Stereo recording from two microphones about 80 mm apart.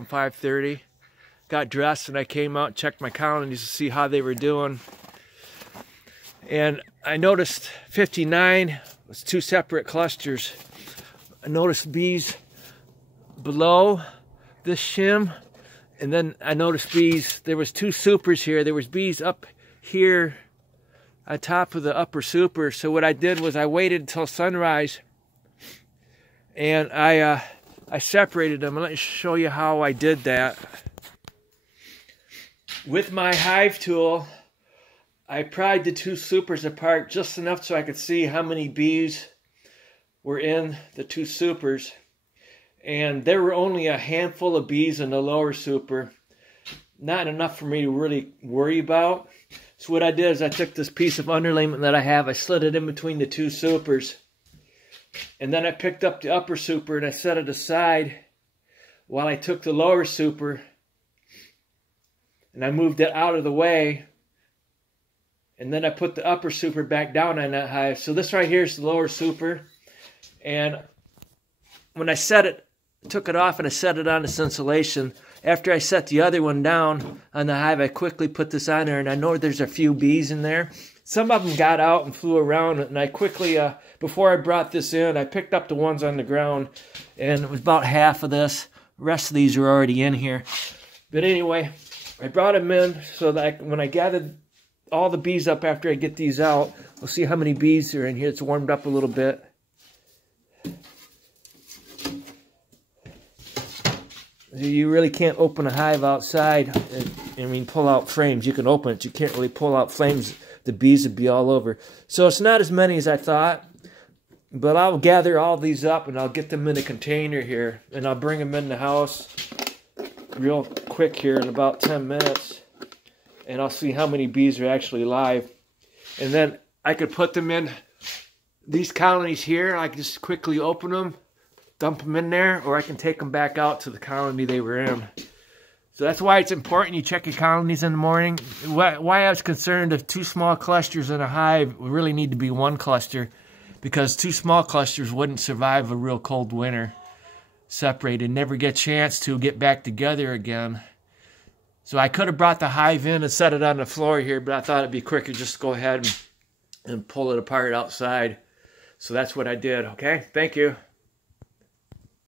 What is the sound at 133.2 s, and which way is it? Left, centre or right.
Speech, centre.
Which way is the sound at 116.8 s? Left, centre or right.
Centre.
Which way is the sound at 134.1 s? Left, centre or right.
Right.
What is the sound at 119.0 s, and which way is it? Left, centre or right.
Speech, right.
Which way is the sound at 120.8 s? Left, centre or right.
Centre.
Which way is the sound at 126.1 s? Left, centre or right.
Centre.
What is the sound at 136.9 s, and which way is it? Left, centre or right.
Speech, right.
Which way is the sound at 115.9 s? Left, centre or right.
Right.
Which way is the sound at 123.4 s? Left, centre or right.
Centre.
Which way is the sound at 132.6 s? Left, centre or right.
Right.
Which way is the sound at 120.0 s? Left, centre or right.
Right.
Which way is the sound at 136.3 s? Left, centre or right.
Centre.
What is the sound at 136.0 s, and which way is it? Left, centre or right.
Speech, right.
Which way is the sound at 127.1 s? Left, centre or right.
Centre.